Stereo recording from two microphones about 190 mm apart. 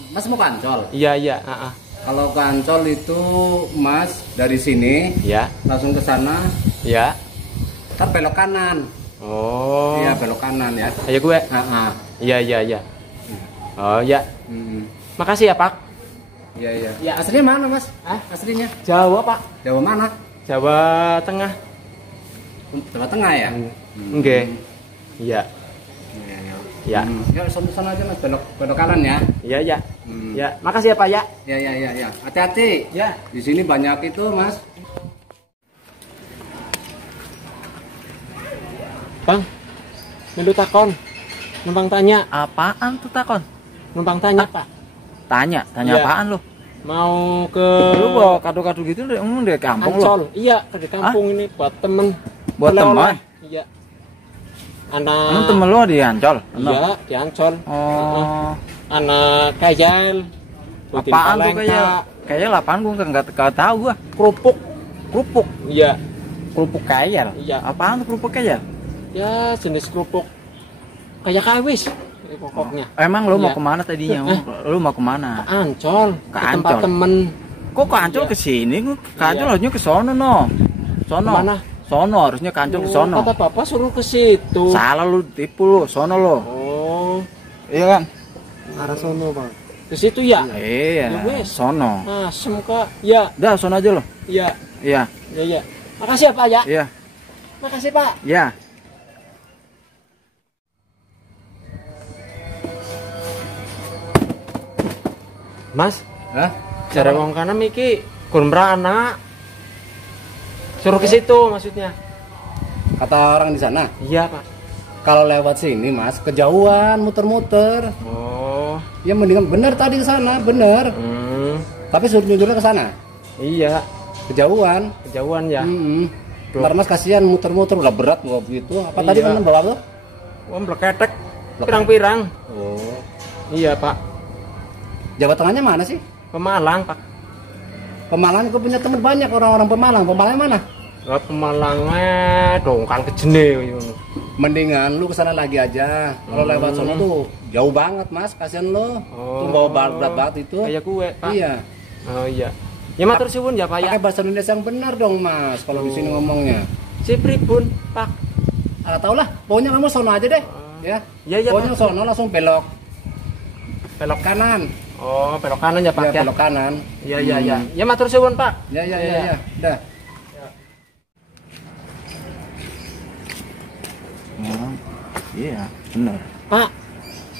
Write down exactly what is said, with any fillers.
Mas mau ke Ancol? Iya, iya. Uh -uh. Kalau ke Ancol itu Mas dari sini ya langsung ke sana ya. Ntar belok kanan. Oh. Iya, belok kanan ya. Ayo gue. Uh -uh. Iya, iya, iya. Oh ya. Hmm. Makasih ya Pak. Iya, iya. Ya aslinya mana Mas? Hah? Aslinya? Jawa Pak. Jawa mana? Jawa Tengah. Jawa Tengah ya? Hmm. Oke. Iya. Iya, iya. Ya. Hmm. Ya sana aja Mas, belok belok kanan ya. Iya, iya. Hmm. Ya, makasih ya Pak ya. Ya, ya, ya, ya. Hati-hati. Ya. Di sini banyak itu, Mas. Bang, melu takon. Numpang tanya. Apaan tuh takon? Numpang tanya, ah, Pak. Tanya, tanya ya. Apaan lo? Mau ke lu bawa kado-kado gitu emang dari kampung lo? Iya, dari kampung. Hah? Ini buat temen. Buat teman? Iya. Anak emang temen lo di Ancol? Iya, di Ancol. Oh. Anak kayal. Apaan tuh kayal? Kayal apaan gua enggak enggak tahu gua. Kerupuk. Kerupuk. Iya. Kerupuk kayal. Iya. Apaan tuh kerupuk kayal? Ya, jenis kerupuk kayak kawis pokoknya. Oh. Emang lo iya. Mau kemana tadinya? Eh, lo mau kemana? Ke Ancol. Ke, ke tempat Ancol. Temen. Kok ke Ancol iya. Ke sini? Ke Ancol iya. Harusnya ke sono no. Sono. Mana? Sono harusnya ke Ancol ke sono. Kata Bapak suruh ke situ. Salah lu, tipu lu, sono lo. Oh. Iya kan? Arah sono, Bang. Ke situ ya? Iya. Ya, sono. Asem kok. Ya. Dah, sono aja lo. Iya. Iya. Iya, iya. Makasih ya, Pak ya. Iya. Makasih, Pak. Iya. Mas, hah? Cara wong kana iki gur mrana. Suruh ke situ maksudnya. Kata orang di sana? Iya, Pak. Kalau lewat sini, Mas, kejauhan muter-muter. Oh. Ya mendingan bener tadi ke sana, bener. Hmm. Tapi suruh nyuruhnya ke sana. Iya. Kejauhan. Kejauhan ya. Mm -hmm. Ntar Mas kasihan muter-muter udah berat gua begitu. Apa iya. Tadi kan bawa tuh? Oh, bleketek. Pirang-pirang. Oh. Iya, Pak. Jawa Tengahnya mana sih? Pemalang, Pak. Pemalang, gue punya teman banyak orang-orang Pemalang. Pemalang mana? Oh, Pemalangnya dongkang kejene. Mendingan lu kesana lagi aja. Kalau hmm. lewat sana tuh jauh banget, Mas. Kasian lo. Oh. Tuh bawa berat banget itu. Kayak gue, Pak. Iya. Oh iya. Ya matur suwun ya, Pak ya. Pakai bahasa Indonesia yang benar dong, Mas. Kalau oh. Di sini ngomongnya. Si pripun, Pak? Ah, tau lah. Pokoknya kamu sono aja deh. Oh. Ya. Iya, iya. Pokoknya Pak. Sono langsung belok. Belok kanan. Oh, belok kanan ya, Pak ya. Belok kanan. Iya, iya, iya. Hmm. Ya matur suwun, Pak. Ya, ya, ya, ya. Dah. Ya. Oh, iya, benar. Pak.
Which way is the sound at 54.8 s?
30° left (ahead or behind).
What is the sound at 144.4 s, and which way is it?
A man's voice, 45° right (ahead or behind).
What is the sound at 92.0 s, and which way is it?
Speech, 30° left (ahead or behind).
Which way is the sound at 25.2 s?
5° left (ahead or behind).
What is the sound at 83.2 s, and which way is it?
Speech, 35° left (ahead or behind).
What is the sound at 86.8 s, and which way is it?
Vehicle, 30° left (ahead or behind).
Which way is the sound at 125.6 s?
45° right (ahead or behind).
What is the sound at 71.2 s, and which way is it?
Speech, 30° left (ahead or behind).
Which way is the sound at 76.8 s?
30° left (ahead or behind).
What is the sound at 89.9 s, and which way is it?
Speech, 30° left (ahead or behind).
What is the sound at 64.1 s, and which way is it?
Speech, 30° left (ahead or behind).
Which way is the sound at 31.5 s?
60° left (ahead or behind).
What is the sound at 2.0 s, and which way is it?
Speech, 60° left (ahead or behind).